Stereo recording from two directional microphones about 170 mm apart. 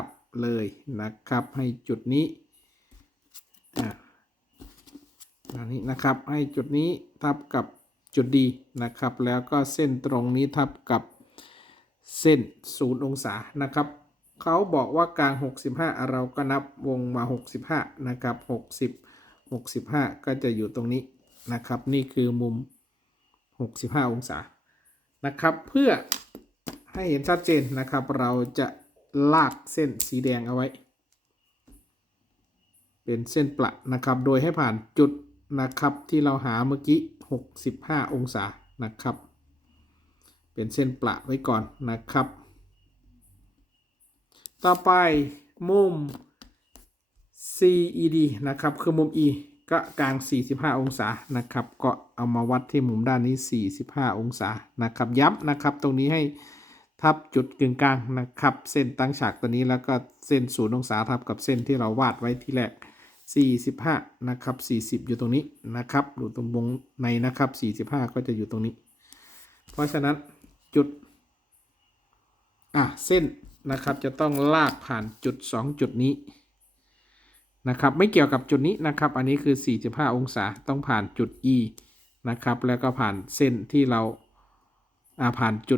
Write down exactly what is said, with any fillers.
เลยนะครับให้จุดนี้อ่าอันนี้นะครับให้จุดนี้ทับกับจุดดีนะครับแล้วก็เส้นตรงนี้ทับกับเส้นศูนย์องศานะครับเขาบอกว่ากลางหกสิบห้าเราก็นับวงมาหกสิบห้านะครับหกสิบ หกสิบห้าก็จะอยู่ตรงนี้นะครับนี่คือมุมหกสิบห้าองศานะครับเพื่อให้เห็นชัดเจนนะครับเราจะลากเส้นสีแดงเอาไว้เป็นเส้นประนะครับโดยให้ผ่านจุดนะครับที่เราหาเมื่อกี้หกสิบห้าองศานะครับเป็นเส้นประไว้ก่อนนะครับต่อไปมุม ซี อี ดี นะครับคือมุม E ก็กลางสี่สิบห้าองศานะครับก็เอามาวัดที่มุมด้านนี้สี่สิบห้าองศานะครับย้ำนะครับตรงนี้ให้ทับจุดกึ่งกลางนะครับเส้นตั้งฉากตัวนี้แล้วก็เส้นศูนย์องศาทับกับเส้นที่เราวาดไว้ที่แรกสี่สิบห้านะครับสี่สิบอยู่ตรงนี้นะครับดูตรงวงในนะครับสี่สิบห้าก็จะอยู่ตรงนี้เพราะฉะนั้นจุดอ่ะเส้นนะครับจะต้องลากผ่านจุดสองจุดนี้นะครับไม่เกี่ยวกับจุดนี้นะครับอันนี้คือสี่สิบห้าองศาต้องผ่านจุด E นะครับแล้วก็ผ่านเส้นที่เราอ่าผ่านจุด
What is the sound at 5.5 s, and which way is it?
Speech, 20° left (ahead or behind).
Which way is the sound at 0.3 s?
15° left (ahead or behind).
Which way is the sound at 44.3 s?
25° left (ahead or behind).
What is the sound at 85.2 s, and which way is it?
Speech, 10° left (ahead or behind).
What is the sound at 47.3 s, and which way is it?
Speech, 15° left (ahead or behind).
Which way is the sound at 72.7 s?
30° left (ahead or behind).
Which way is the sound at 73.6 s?
Centre (ahead or behind).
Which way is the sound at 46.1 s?
30° left (ahead or behind).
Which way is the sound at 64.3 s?
20° left (ahead or behind).